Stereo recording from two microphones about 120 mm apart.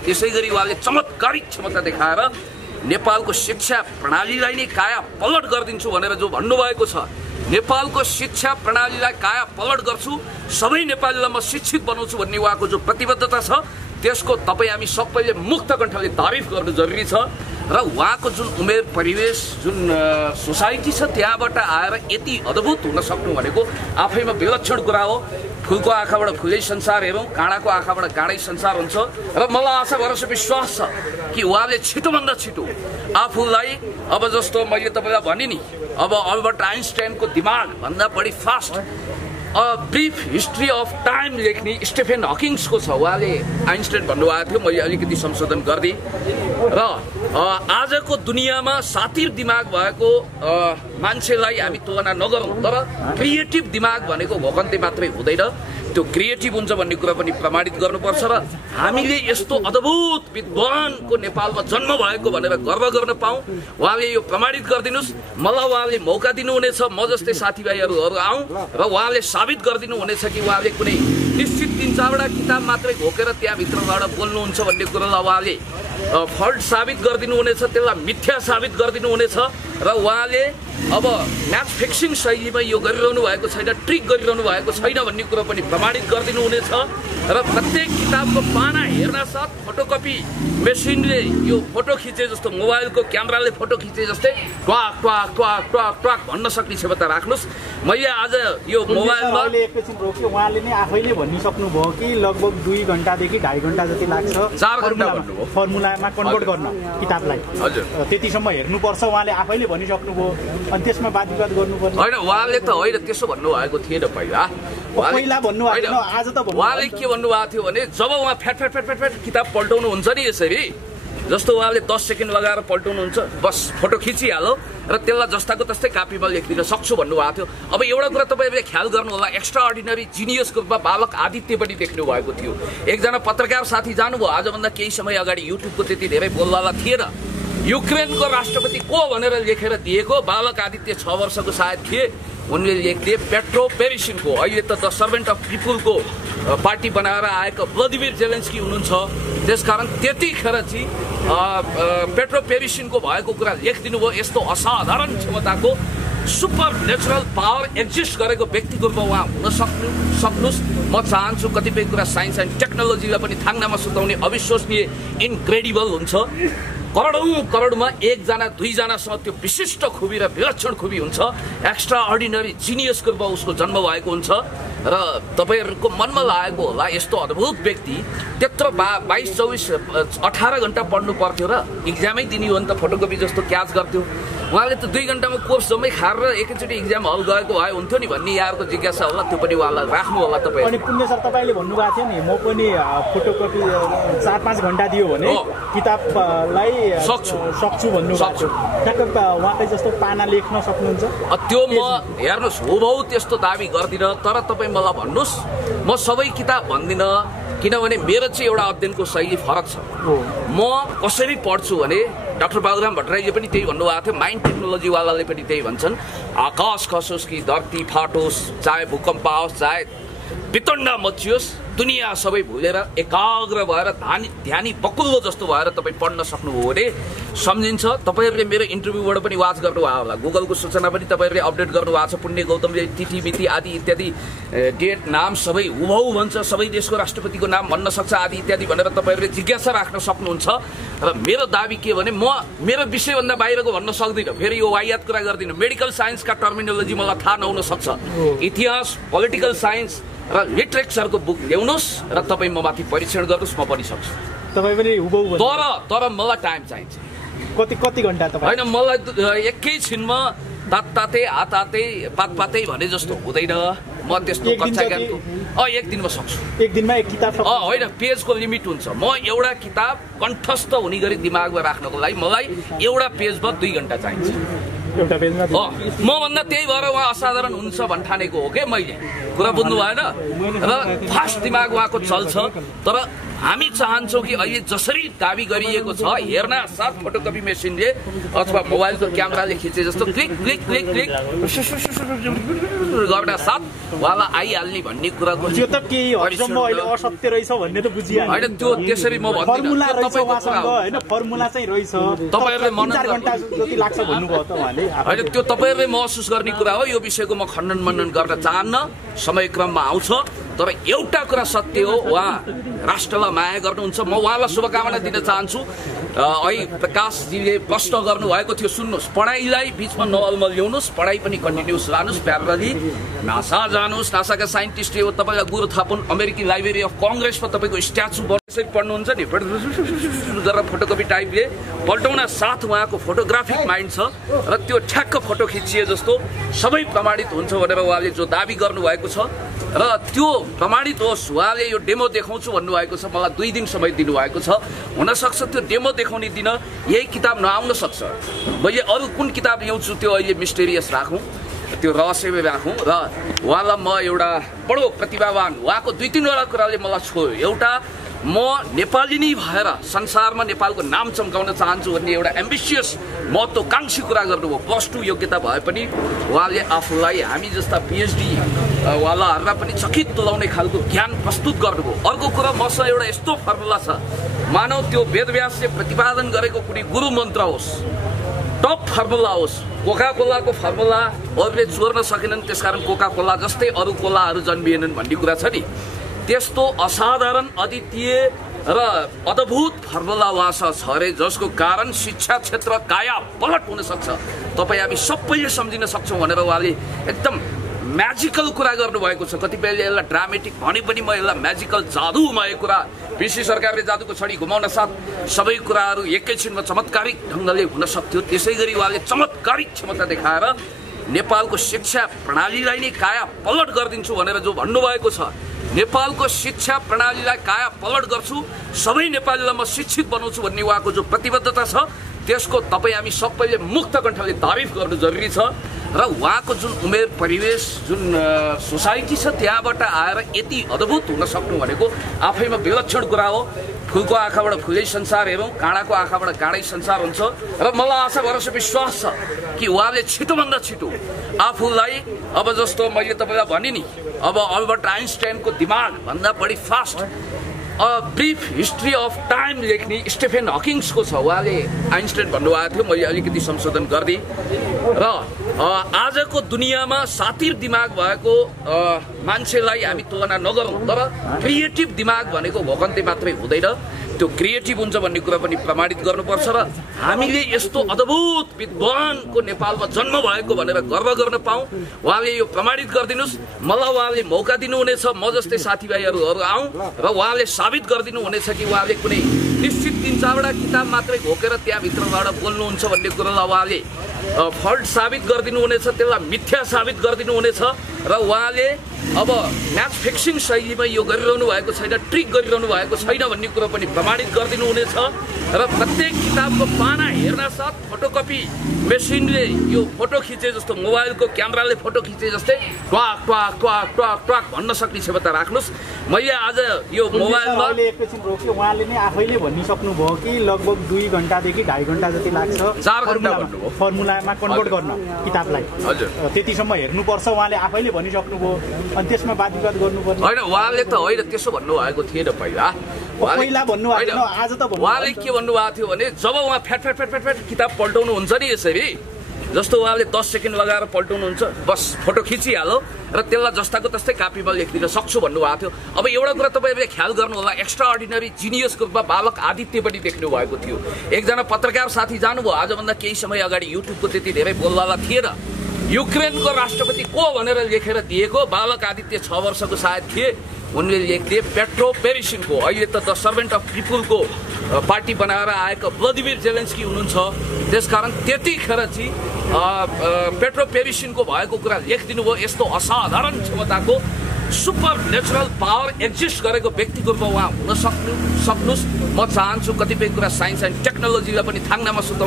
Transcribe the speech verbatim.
त्यसैगरी उहाँले चमत्कारिक क्षमता देखाएर नेपालको शिक्षा प्रणालीलाई नै काया पलट गरिदिन्छु भनेर जो भन्नुभएको छ, नेपालको शिक्षा प्रणालीलाई काया पलट गर्छु, सबै नेपालीलाई म शिक्षित बनाउँछु भन्ने उहाँको जो प्रतिबद्धता छ त्यसको तपाईँ हामी सबैले मुक्त कण्ठले तारिफ गर्नु जरुरी छ। र उहाँको जुन उमेर परिवेश जुन सोसाइटी छ त्यहाँबाट आएर यति अद्भुत हुन सक्नु भनेको आफैमा विलक्षण कुरा हो। फुलको आँखाबाट फुलै संसार हेरौँ, काँडाको आँखाबाट काँडै संसार हुन्छ। र मलाई आशा भरोसा विश्वास छ कि उहाँले छिटोभन्दा छिटो आफूलाई अब जस्तो मैले तपाईँलाई भने नि अब अल्बर्ट आइन्स्टाइनको दिमागभन्दा बढी fast a brief history of time लेख्ने स्टेफेन हकिङ्सको छ। उहाँले आइन्स्टाइन भन्नुभएको थियो, मैले अलिकति संशोधन गरिदिएँ। र आजको दुनियाँमा सातिर दिमाग भएको मान्छेलाई हामी तुलना नगरौँ, तर क्रिएटिभ दिमाग भनेको भोकन्ते मात्रै हुँदैन, त्यो क्रिएटिभ हुन्छ भन्ने कुरा पनि प्रमाणित गर्नुपर्छ। र हामीले यस्तो अद्भुत विद्वानको नेपालमा जन्म भएको भनेर गर्व गर्न पाऊँ, उहाँले यो प्रमाणित गरिदिनुहोस्। मलाई उहाँले मौका दिनुहुनेछ, म जस्तै साथीभाइहरू आउँ र उहाँले साबित गरिदिनु हुनेछ कि उहाँले कुनै निश्चित तिन चारवटा किताब मात्रै घोकेर त्यहाँभित्रबाट बोल्नुहुन्छ भन्ने कुरालाई उहाँले फल्ट साबित गरिदिनु हुनेछ, त्यसलाई मिथ्या साबित गरिदिनु हुनेछ। र उहाँले अब म्याच फिक्सिङ शैलीमा यो गरिरहनु भएको छैन, ट्रिक गरिरहनु भएको छैन भन्ने कुरो पनि प्रमाणित गरिदिनु हुनेछ। र प्रत्येक किताबको पाना हेर्न साथ फोटोकपी मेसिनले यो फोटो खिचे जस्तो, मोबाइलको क्यामेराले फोटो खिचे जस्तै ट्वाक ट्वाक ट्वाक ट्वाक ट्वाक भन्न सक्ने क्षमता राख्नुहोस्। मैले आज यो मोबाइलमा एकैछिन रोक्यो, उहाँले नै आफैले भनिसक्नुभयो कि लगभग दुई घन्टादेखि ढाई घन्टा जति लाग्छ चार घन्टा भन्नुभयो फर्मुलामा कन्भर्ट गर्न किताबलाई। हजुर, त्यतिसम्म हेर्नुपर्छ उहाँले आफैले भनिसक्नुभयो, अनि त्यसमा वाद विवाद गर्नुपर्छ होइन। उहाँले त होइन त्यसो भन्नुभएको थिएन पहिला, पहिला भन्नुभएको थिएन, आज त उहाँले के भन्नुभएको थियो भने जब उहाँ fat fat fat fat fat किताब पल्टाउनु हुन्छ नि यसरी, जस्तो उहाँले दस सेकेन्ड लगाएर पल्टाउनुहुन्छ, बस फोटो खिचिहाल्यो र त्यसलाई जस्ताको तस्तै कापीमा लेखिदिन सक्छु भन्नुभएको थियो। अब एउटा कुरा तपाईँहरूले ख्याल गर्नु होला, एक्स्ट्रा अर्डिनरी जिनियसको रूपमा बालक आदित्य पनि देख्नु भएको थियो। एकजना पत्रकार साथी जानुभयो आजभन्दा केही समय अगाडि, युट्युबको त्यति धेरै बोलवाला थिएन, युक्रेनको राष्ट्रपति को भनेर लेखेर दिएको बालक आदित्य छ वर्षको सायद थिए, उनले लेखिदिए पेट्रो पेरिसिनको, अहिले त द सर्भेन्ट अफ पिपुलको पार्टी बनाएर आएको भ्लादिमिर जेलेन्स्की हुनुहुन्छ। त्यसकारण त्यतिखेर चाहिँ पेट्रो पेरिसिनको भएको कुरा लेखिदिनु भयो। यस्तो असाधारण क्षमताको सुपर नेचुरल पावर एक्जिस्ट गरेको व्यक्तिको रूपमा उहाँ हुन सक्नु सक्नुहोस्। म चाहन्छु कतिपय कुरा साइन्स एन्ड टेक्नोलोजीलाई पनि थाङ्नामा सुताउने अविश्वसनीय इन्क्रेडिबल हुन्छ। करोडौँ करोडमा एकजना दुईजनासँग त्यो विशिष्ट खुबी र विलक्षण खुबी हुन्छ, एक्स्ट्रा अर्डिनरी जिनियसको रूपमा उसको जन्म भएको हुन्छ। र तपाईँहरूको मनमा लागेको होला यस्तो अद्भुत व्यक्ति त्यत्रो बा बाइस चौबिस अठार घन्टा पढ्नु पर्थ्यो र इक्जामै दिने हो भने त फोटोकपी जस्तो क्याच गर्थ्यो। उहाँले त दुई घन्टामा कोर्स जम्मै खाएर एकैचोटि इक्जाम हल गएको भए हुन्थ्यो नि भन्ने यहाँको जिज्ञासा होला, त्यो पनि उहाँलाई राख्नु होला तपाईँ। अनि पुण्य सर तपाईँले भन्नुभएको थियो नि म पनि फोटोकपी चार पाँच घन्टा दियो भने किताबलाई सक्छु सक्छु भन्नुभएको थियो, ठ्याक्क उहाँकै जस्तो पाना लेख्न सक्नुहुन्छ। त्यो म हेर्नुहोस् हुबहु त्यस्तो दाबी गर्दिनँ, तर तपाईँ मलाई भन्नुहोस्, म सबै किताब भन्दिनँ, किनभने मेरो चाहिँ एउटा अध्ययनको शैली फरक छ। म कसरी पढ्छु भने डाक्टर बाबुराम भट्टराईले पनि त्यही भन्नुभएको थियो, माइन्ड टेक्नोलोजीवालाले पनि त्यही भन्छन्, आकाश खसोस् कि धरती फाटोस्, चाहे भूकम्प आओस्, चाहे वितण्डा मचियोस्, दुनियाँ सबै भुलेर एकाग्र भएर ध्यानी ध्यानी बकुल्लो जस्तो भएर तपाईँ पढ्न सक्नुभयो भने सम्झिन्छ। तपाईँहरूले मेरो इन्टरभ्यूबाट पनि वाच गर्नुभयो होला, गुगलको सूचना पनि तपाईँहरूले अपडेट गर्नुभएको छ, पुण्य गौतमले तिथि मिति आदि इत्यादि डेट नाम सबै हुबहु भन्छ, सबै देशको राष्ट्रपतिको नाम भन्न सक्छ आदि इत्यादि भनेर तपाईँहरूले जिज्ञासा राख्न सक्नुहुन्छ। र मेरो दाबी के भने म मेरो विषयभन्दा बाहिरको भन्न सक्दिनँ, फेरि यो वाहियात कुरा गर्दिनँ। मेडिकल साइन्सका टर्मिनोलोजी मलाई थाहा नहुन सक्छ, इतिहास पोलिटिकल साइन्स र लिटरेचरको बुक ल्याउनुहोस् र तपाईँ म माथि परीक्षण गर्नुहोस्, म पनि सक्छु। तपाईँ पनि हुबहु, तर तर मलाई टाइम चाहिन्छ। कति कति घन्टा तपाईँ? होइन, मलाई एकैछिनमा तात तातै हात हातै पात पातै भने जस्तो हुँदैन, म त्यस्तो कक्षा ज्ञानको अँ एक दिनमा सक्छु। एक दिनमा एक किताब? अँ होइन, पेजको लिमिट हुन्छ। म एउटा किताब कण्ठस्थ हुने गरी दिमागमा राख्नको लागि मलाई एउटा पेजमा दुई घन्टा चाहिन्छ। एउटा पेजमा म भन्दा त्यही भएर उहाँ असाधारण हुन्छ भन्ठानेको हो कि मैले कुरा बुझ्नु भएन। र फास्ट दिमाग उहाँको चल्छ, तर हामी चाहन्छौँ कि अहिले जसरी दाबी गरिएको छ हेर्न साथ फोटोकपी मेसिनले अथवा मोबाइलको क्यामेराले खिचे जस्तो क्लिक क्लिक क्लिक क्लिक गर्न साथ उहाँलाई आइहाल्ने भन्ने कुराको त्यो त केही हदसम्म अहिले असत्य रहेछ भन्ने त बुझिया हैन त्यो त्यसरी म भन्दिन फर्मुला रहेछ उहाँसँग हैन फर्मुला चाहिँ रहेछ तपाईहरुले मन चार घण्टा जति लाग्छ भन्नुभयो त उहाँले हैन त्यो तपाईहरुले महसुस गर्ने कुरा हो यो विषयको म खण्डन मण्डन गर्न चाहन्न समयक्रममा आउँछ तर एउटा कुरा सत्य हो उहाँ राष्ट्रलाई माया गर्नुहुन्छ म उहाँलाई शुभकामना दिन चाहन्छु अहिले प्रकाशजीले प्रश्न गर्नु भएको थियो सुन्नुस् पढाइलाई बीचमा नवलमा ल्याउनुस् पढाइ पनि कन्टिन्युस लानुस् प्यारलली नासा जानुस् नासाका साइन्टिस्ट हो तपाईलाई गुरु थापन अमेरिकी लाइब्रेरी अफ कांग्रेसमा तपाईको स्ट्याचु बसेर पढ्नुहुन्छ नि गरेर फोटोकपी टाइपले पल्टाउन साथ उहाँको फोटोग्राफिक माइन्ड छ र त्यो ठ्याक्क फोटो खिचिए जस्तो सबै प्रमाणित हुन्छ भनेर उहाँले जो दाबी गर्नु भएको छ र त्यो प्रमाणित होस् उहाँले यो डेमो देखाउँछु भन्नुभएको छ मलाई दुई दिन समय दिनुभएको छ हुनसक्छ त्यो डेमो देखाउने दिन यही किताब नआउन सक्छ मैले अरू कुन किताब ल्याउँछु त्यो अहिले मिस्टेरियस राखौँ त्यो रहस्यमै राखौँ र उहाँलाई म एउटा बडो प्रतिभावान उहाँको दुई तीनवटा कुराले मलाई छोयो एउटा म नेपाली नै भएर संसारमा नेपालको नाम चम्काउन चाहन्छु भन्ने एउटा एम्बिसियस महत्त्वकांक्षी कुरा गर्नुभयो प्लस टू योग्यता भए पनि उहाँले आफूलाई हामी जस्ता पिएचडी वालाहरूलाई पनि चकित तुल्याउने खालको ज्ञान प्रस्तुत गर्नुभयो अर्को कुरा मसँग एउटा यस्तो फर्मुला छ मानव त्यो वेदव्यासले प्रतिपादन गरेको कुनै गुरु मन्त्र होस् टप फर्मुला होस् कोका कोलाको फर्मुला अरूले चोर्न सकेनन् त्यसकारण कोका कोला जस्तै अरू कोलाहरू जन्मिएनन् भन्ने कुरा छ नि त्यस्तो असाधारण अद्वितीय र अद्भुत फर्मुला उहाँसँग छ अरे जसको कारण शिक्षा क्षेत्र काया पलट हुन सक्छ तपाईँ हामी सबैले सम्झिन सक्छौँ भनेर उहाँले एकदम म्याजिकल कुरा गर्नुभएको छ कतिपयले यसलाई ड्रामेटिक भने पनि म यसलाई म्याजिकल जादुमय कुरा पिसी सरकारले जादुको छडी घुमाउन साथ सबै कुराहरू एकैछिनमा चमत्कारिक ढङ्गले हुन सक्थ्यो त्यसै गरी उहाँले चमत्कारिक क्षमता देखाएर नेपालको शिक्षा प्रणालीलाई नै काया पलट गरिदिन्छु भनेर जो भन्नुभएको छ नेपालको शिक्षा प्रणालीलाई काया पलट गर्छु सबै नेपालीलाई म शिक्षित बनाउँछु भन्ने उहाँको जो प्रतिबद्धता छ त्यसको तपाईँ हामी सबैले मुक्त कण्ठले तारिफ गर्नु जरुरी छ र उहाँको जुन उमेर परिवेश जुन सोसाइटी छ त्यहाँबाट आएर यति अद्भुत हुन सक्नु भनेको आफैमा विलक्षण कुरा हो फुलको आँखाबाट फुलै संसार हेरौँ काँडाको आँखाबाट काँडै संसार हुन्छ र मलाई आशा भरोसा विश्वास छ कि उहाँले छिटोभन्दा छिटो आफूलाई अब जस्तो मैले तपाईँलाई भने नि अब अल्बर्ट आइन्स्टाइनको दिमाग भन्दा बढी fast a brief history of time लेख्ने स्टेफेन हकिङ्सको छ उहाँले आइन्स्टाइन भन्नुभएको थियो मैले अलिकति संशोधन गरिदिएँ र आजको दुनियाँमा सातिर दिमाग भएको मान्छेलाई हामी तुलना नगरौँ तर क्रिएटिभ दिमाग भनेको भोकन्ते मात्रै हुँदैन त्यो क्रिएटिभ हुन्छ भन्ने कुरा पनि प्रमाणित गर्नुपर्छ र हामीले यस्तो अद्भुत विद्वानको नेपालमा जन्म भएको भनेर गर्व गर्न पाऊँ उहाँले यो प्रमाणित गरिदिनुहोस् मलाई उहाँले मौका दिनुहुनेछ म जस्तै साथीभाइहरू आउँ र उहाँले साबित गरिदिनु हुनेछ कि उहाँले कुनै निश्चित तीन चारवटा किताब मात्रै घोकेर त्यहाँभित्रबाट बोल्नुहुन्छ भन्ने कुरालाई उहाँले फल्ट साबित गरिदिनु हुनेछ त्यसलाई मिथ्या साबित गरिदिनु हुनेछ र उहाँले अब म्याच फिक्सिङ शैलीमा यो गरिरहनु भएको छैन ट्रिक गरिरहनु भएको छैन भन्ने कुरो पनि प्रमाणित गरिदिनु हुनेछ र प्रत्येक किताबको पाना हेर्न साथ फोटोकपी मेसिनले यो फोटो खिचे जस्तो मोबाइलको क्यामेराले फोटो खिचे जस्तै ट्वाक ट्वाक ट्वाक ट्वाक ट्वाक भन्न सक्ने क्षमता राख्नुहोस् मैले आज यो मोबाइलमा एकैछिन रोक्यो उहाँले नै आफैले भनिसक्नु भयो कि लगभग दुई घण्टादेखि ढाई घण्टा जति लाग्छ चार घण्टा भन्नुभयो फर्मुलामा कन्भर्ट गर्न किताबलाई हजुर त्यतिसम्म हेर्नुपर्छ उहाँले आफैले भनिसक्नु भयो अनि त्यसमा वाद विवाद गर्नुपर्ने होइन उहाँले त होइन त्यसो भन्नुभएको थिएन पहिला पहिला भन्नुभएको थिएन आज त उहाँले के भन्नुभएको थियो भने जब उहाँ fat fat fat fat fat किताब पल्टाउनु हुन्छ नि यसरी जस्तो उहाँले दस सेकेन्ड लगाएर पल्टाउनुहुन्छ बस फोटो खिचिहाल्यो र त्यसलाई जस्ताको तस्तै कापीमा लेखिदिन सक्छु भन्नुभएको थियो अब एउटा कुरा तपाईँले ख्याल गर्नु होला एक्स्ट्रा अर्डिनरी जिनियसको रूपमा बालक आदित्य पनि देख्नु भएको थियो एकजना पत्रकार साथी जानुभयो आजभन्दा केही समय अगाडि युट्युबको त्यति धेरै बोलवाला थिएन युक्रेनको राष्ट्रपति को भनेर लेखेर दिएको बालक आदित्य छ वर्षको सायद थिए उनले लेखिदिए पेट्रो पेरिसिनको अहिले त द सर्भेन्ट अफ पिपुलको पार्टी बनाएर आएको भ्लादिमिर जेलेन्स्की हुनुहुन्छ त्यसकारण त्यतिखेर चाहिँ पेट्रो पेरिसिनको भएको कुरा लेखिदिनु भयो यस्तो असाधारण क्षमताको सुपर नेचुरल पावर एक्जिस्ट गरेको व्यक्तिको रूपमा उहाँ हुन सक्नु सक्नुहोस् म चाहन्छु कतिपय कुरा साइन्स एन्ड टेक्नोलोजीलाई पनि थाङ्नामा सुताउनु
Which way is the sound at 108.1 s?
30° left (ahead or behind).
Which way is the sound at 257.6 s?
25° left (ahead or behind).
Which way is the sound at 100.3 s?
30° left (ahead or behind).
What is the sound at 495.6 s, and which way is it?
Speech, 5° right (ahead or behind).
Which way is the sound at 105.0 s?
35° left (ahead or behind).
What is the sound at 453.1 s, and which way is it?
A man's voice, 5° right (ahead or behind).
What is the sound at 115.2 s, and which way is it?
Speech, 30° left (ahead or behind).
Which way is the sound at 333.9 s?
5° right (ahead or behind).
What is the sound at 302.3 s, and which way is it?
Speech, 5° right (ahead or behind).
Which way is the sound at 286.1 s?
5° right (ahead or behind).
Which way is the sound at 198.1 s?
Centre (ahead or behind).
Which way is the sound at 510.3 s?
30° left (ahead or behind).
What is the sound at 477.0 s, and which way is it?
Speech, centre (ahead or behind).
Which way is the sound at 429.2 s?
5° right (ahead or behind).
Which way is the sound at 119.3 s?
5° right (ahead or behind).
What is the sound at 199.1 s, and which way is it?
Speech, 25° left (ahead or behind).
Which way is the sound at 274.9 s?
35° left (ahead or behind).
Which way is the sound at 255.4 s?
Centre (ahead or behind).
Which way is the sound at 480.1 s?
5° right (ahead or behind).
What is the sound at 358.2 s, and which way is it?
Speech, centre (ahead or behind).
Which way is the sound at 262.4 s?
Centre (ahead or behind).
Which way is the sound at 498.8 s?
5° right (ahead or behind).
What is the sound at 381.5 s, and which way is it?
A man's voice, centre (ahead or behind).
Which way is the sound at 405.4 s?
Centre (ahead or behind).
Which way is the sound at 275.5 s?
5° right (ahead or behind).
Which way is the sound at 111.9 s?
5° right (ahead or behind).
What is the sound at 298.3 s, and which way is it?
Speech, centre (ahead or behind).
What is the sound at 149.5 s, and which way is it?
Speech, centre (ahead or behind).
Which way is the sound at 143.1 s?
Centre (ahead or behind).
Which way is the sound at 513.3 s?
35° left (ahead or behind).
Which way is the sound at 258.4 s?
5° right (ahead or behind).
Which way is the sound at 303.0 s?
30° left (ahead or behind).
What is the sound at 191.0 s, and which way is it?
Speech, 20° left (ahead or behind).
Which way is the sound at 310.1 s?
Centre (ahead or behind).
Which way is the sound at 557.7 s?
5° right (ahead or behind).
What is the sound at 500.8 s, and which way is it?
Speech, centre (ahead or behind).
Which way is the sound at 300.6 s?
25° left (ahead or behind).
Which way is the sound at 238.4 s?
5° right (ahead or behind).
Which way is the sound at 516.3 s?
30° left (ahead or behind).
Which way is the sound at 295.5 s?
25° left (ahead or behind).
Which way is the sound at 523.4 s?
30° left (ahead or behind).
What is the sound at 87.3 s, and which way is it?
Speech, 5° right (ahead or behind).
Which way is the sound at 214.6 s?
Centre (ahead or behind).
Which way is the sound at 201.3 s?
5° right (ahead or behind).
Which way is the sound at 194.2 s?
25° left (ahead or behind).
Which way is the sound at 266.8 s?
30° left (ahead or behind).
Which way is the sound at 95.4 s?
Centre (ahead or behind).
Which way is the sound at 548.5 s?
5° right (ahead or behind).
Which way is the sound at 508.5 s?
25° left (ahead or behind).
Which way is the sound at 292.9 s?
Centre (ahead or behind).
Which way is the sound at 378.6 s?
5° right (ahead or behind).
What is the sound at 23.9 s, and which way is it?
A man's voice, centre (ahead or behind).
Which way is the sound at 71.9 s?
5° right (ahead or behind).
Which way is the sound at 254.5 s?
30° left (ahead or behind).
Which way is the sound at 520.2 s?
5° right (ahead or behind).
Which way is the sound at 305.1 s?
Centre (ahead or behind).